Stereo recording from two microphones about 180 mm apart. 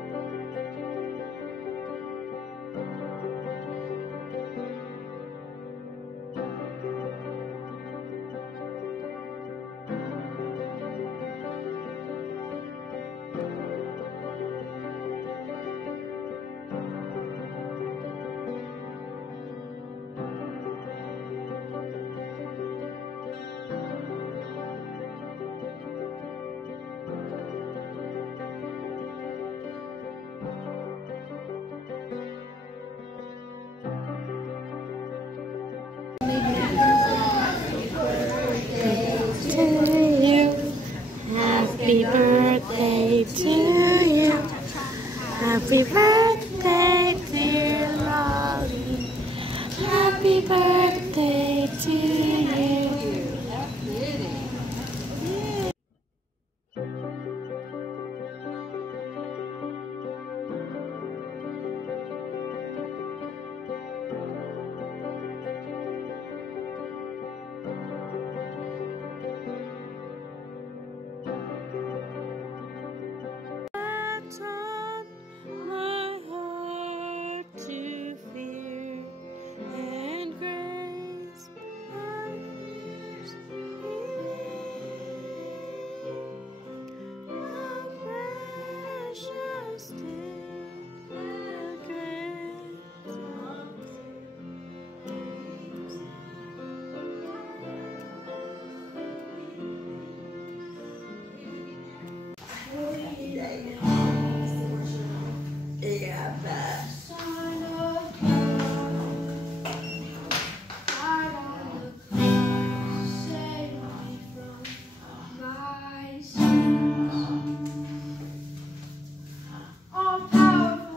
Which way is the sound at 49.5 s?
30° right (ahead or behind).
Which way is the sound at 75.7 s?
30° right (ahead or behind).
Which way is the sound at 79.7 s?
35° right (ahead or behind).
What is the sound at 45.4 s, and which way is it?
Child singing, 15° right (ahead or behind).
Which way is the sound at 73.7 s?
10° right (ahead or behind).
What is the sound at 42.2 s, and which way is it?
Female singing, 40° right (ahead or behind).